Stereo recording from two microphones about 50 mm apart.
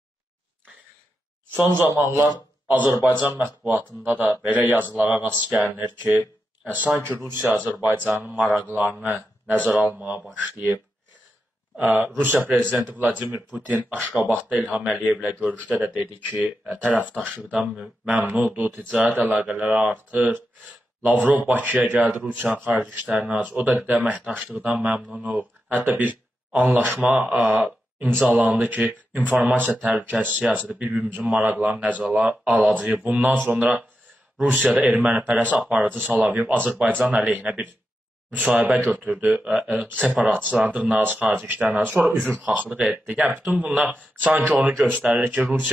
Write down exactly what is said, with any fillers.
Son zamanlar Azərbaycan mətbuatında da belə yazılara rast gəlinir ki, sanki Rusiya Azərbaycanın maraqlarını nəzərə almağa başlayıb. Rusiya prezidenti Vladimir Putin Aşqabadda İlham Əliyevlə görüşdə də dedi ki, tərəfdaşlıqdan məmnundur, ticarət əlaqələri artır. Lavrov Bakıya gəldi, Rusiyanın xarici İşlər naziri, o da dedi əməkdaşlıqdan məmnunuq. Hətta bir anlaşma imzalandı ki, informasiya təhlükəsizliyi siyasəti bir-birimizin maraqlarını nəzərə alacağıq. Bundan sonra Rusiyada ermənipərəst aparıcı Salavyev Azərbaycan əleyhinə bir müsahibə götürdü, separatçılardır, nazir, xarici İşlər naziri, sonra üzrxahlıq etdi. Yəni, bütün bunlar sanki onu göstərir ki, Rusiya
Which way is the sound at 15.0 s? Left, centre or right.
Right.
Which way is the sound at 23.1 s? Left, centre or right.
Right.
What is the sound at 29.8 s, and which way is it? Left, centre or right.
Mantra, right.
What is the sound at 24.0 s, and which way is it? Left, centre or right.
Speech, right.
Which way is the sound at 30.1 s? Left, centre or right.
Right.